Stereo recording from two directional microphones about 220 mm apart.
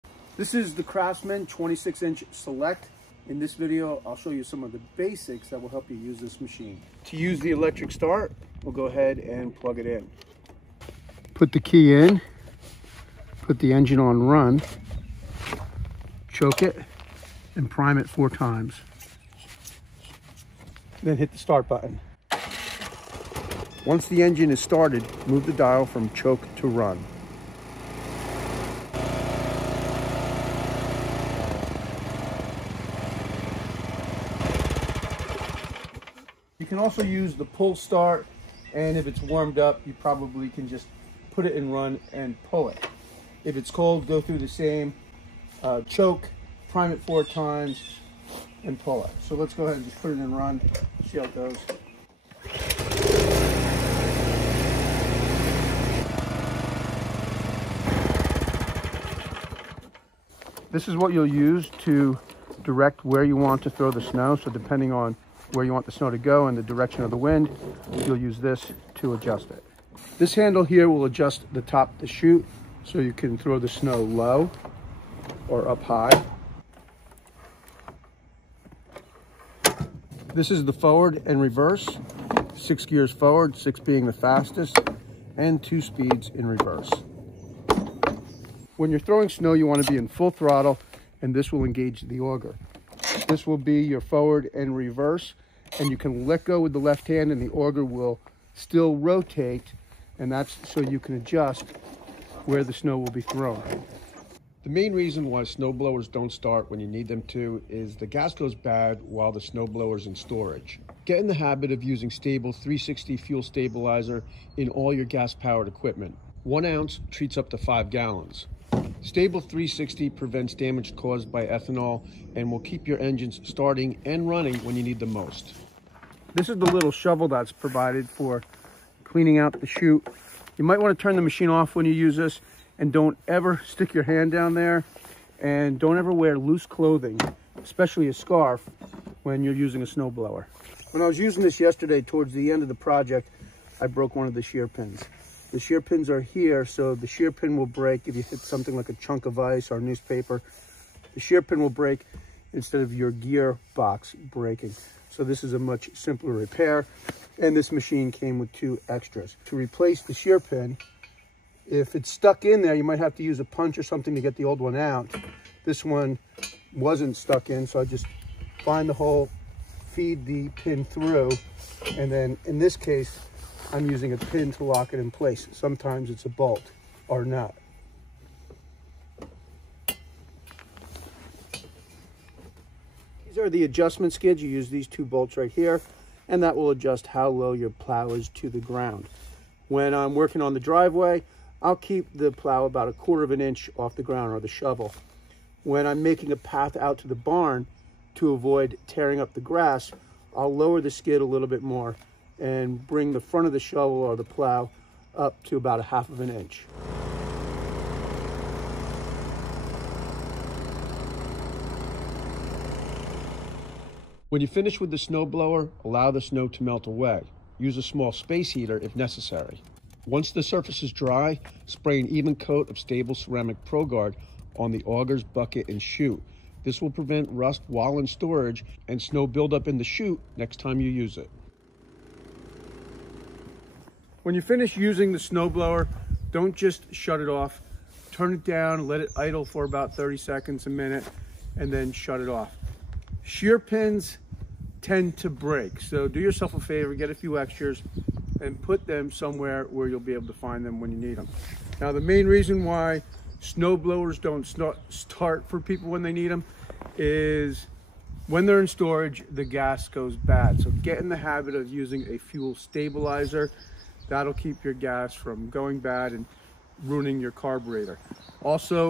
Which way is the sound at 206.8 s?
Centre (ahead or behind).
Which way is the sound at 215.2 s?
15° right (ahead or behind).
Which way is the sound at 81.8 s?
Centre (ahead or behind).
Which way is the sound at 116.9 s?
Centre (ahead or behind).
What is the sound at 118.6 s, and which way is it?
Speech, centre (ahead or behind).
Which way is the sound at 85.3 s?
25° left (ahead or behind).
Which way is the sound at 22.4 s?
Centre (ahead or behind).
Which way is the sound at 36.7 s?
15° right (ahead or behind).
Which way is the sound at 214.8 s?
30° right (ahead or behind).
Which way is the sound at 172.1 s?
10° left (ahead or behind).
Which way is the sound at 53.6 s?
10° right (ahead or behind).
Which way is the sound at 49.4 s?
15° right (ahead or behind).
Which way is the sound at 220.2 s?
25° left (ahead or behind).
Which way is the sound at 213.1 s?
Centre (ahead or behind).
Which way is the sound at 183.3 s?
20° right (ahead or behind).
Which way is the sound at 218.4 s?
5° right (ahead or behind).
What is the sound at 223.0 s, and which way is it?
Speech, 10° right (ahead or behind).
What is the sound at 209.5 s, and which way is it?
Lawn mower, 15° left (ahead or behind).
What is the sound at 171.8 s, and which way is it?
Speech, centre (ahead or behind).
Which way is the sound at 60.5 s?
Centre (ahead or behind).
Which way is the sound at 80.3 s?
25° left (ahead or behind).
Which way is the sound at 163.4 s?
10° left (ahead or behind).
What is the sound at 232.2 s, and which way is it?
Vehicle, centre (ahead or behind).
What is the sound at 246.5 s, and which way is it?
Speech, 5° right (ahead or behind).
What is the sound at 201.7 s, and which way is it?
A man's voice, 20° right (ahead or behind).